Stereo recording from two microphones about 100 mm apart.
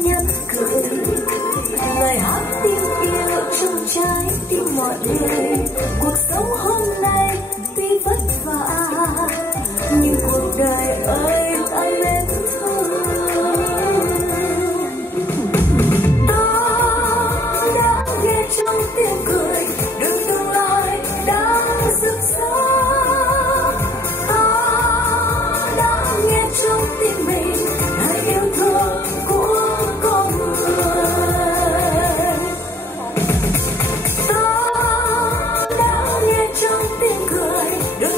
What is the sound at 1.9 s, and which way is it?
Music, 20° left (ahead or behind).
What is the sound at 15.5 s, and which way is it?
Music, 25° left (ahead or behind).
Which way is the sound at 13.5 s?
25° left (ahead or behind).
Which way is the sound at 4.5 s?
20° left (ahead or behind).